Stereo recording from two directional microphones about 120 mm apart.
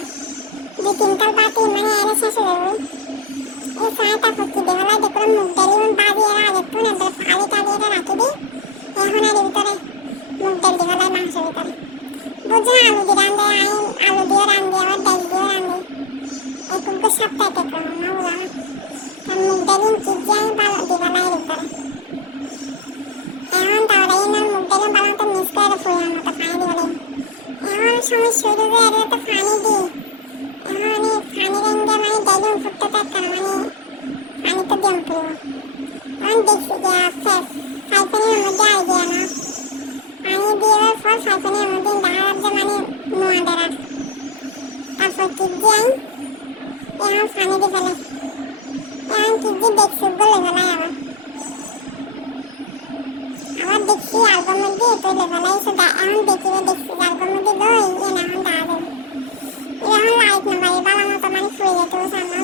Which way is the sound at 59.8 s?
90° left.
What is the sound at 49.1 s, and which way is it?
Music, 60° left (ahead or behind).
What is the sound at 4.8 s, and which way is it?
Speech, 65° left (ahead or behind).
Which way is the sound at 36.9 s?
65° left (ahead or behind).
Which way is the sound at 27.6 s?
90° left.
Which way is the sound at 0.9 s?
55° left (ahead or behind).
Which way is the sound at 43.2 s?
50° left (ahead or behind).